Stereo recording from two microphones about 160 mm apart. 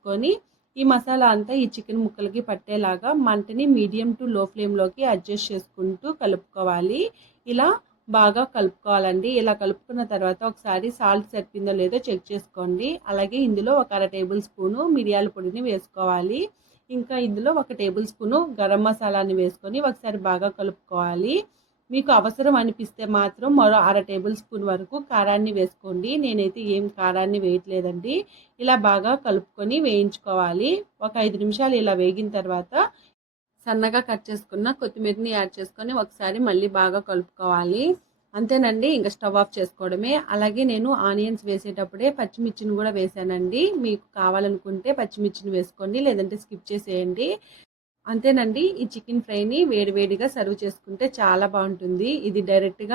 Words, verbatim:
వేసుకొని ఈ మసాలా అంతా ఈ చికెన్ ముక్కలకి పట్టేలాగా మంటని మీడియం టు లో ఫ్లేమ్లోకి అడ్జస్ట్ చేసుకుంటూ కలుపుకోవాలి. ఇలా బాగా కలుపుకోవాలండి. ఇలా కలుపుకున్న తర్వాత ఒకసారి సాల్ట్ సరిపోయిందో లేదో చెక్ చేసుకోండి. అలాగే ఇందులో ఒక అర టేబుల్ స్పూను మిరియాల పొడిని వేసుకోవాలి. ఇంకా ఇందులో ఒక టేబుల్ స్పూను గరం మసాలాని వేసుకొని ఒకసారి బాగా కలుపుకోవాలి. మీకు అవసరం అనిపిస్తే మాత్రం మరో అర టేబుల్ స్పూన్ వరకు కారాన్ని వేసుకోండి. నేనైతే ఏం కారాన్ని వేయట్లేదండి. ఇలా బాగా కలుపుకొని వేయించుకోవాలి. ఒక ఐదు నిమిషాలు ఇలా వేగిన తర్వాత సన్నగా కట్ చేసుకున్న కొత్తిమీరని యాడ్ చేసుకొని ఒకసారి మళ్ళీ బాగా కలుపుకోవాలి. అంతేనండి, ఇంకా స్టవ్ ఆఫ్ చేసుకోవడమే. అలాగే నేను ఆనియన్స్ వేసేటప్పుడే పచ్చిమిర్చిని కూడా వేసానండి. మీకు కావాలనుకుంటే పచ్చిమిర్చిని వేసుకోండి, లేదంటే స్కిప్ చేసేయండి. అంతేనండి, ఈ చికెన్ ఫ్రైని వేడివేడిగా సర్వ్ చేసుకుంటే చాలా బాగుంటుంది. ఇది డైరెక్ట్గా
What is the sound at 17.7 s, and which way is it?
A woman's voice, 45° right (ahead or behind).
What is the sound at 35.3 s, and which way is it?
A woman's voice, 50° right (ahead or behind).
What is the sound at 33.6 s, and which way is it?
A woman's voice, 55° right (ahead or behind).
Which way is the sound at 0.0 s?
50° right (ahead or behind).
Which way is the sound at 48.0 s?
60° right (ahead or behind).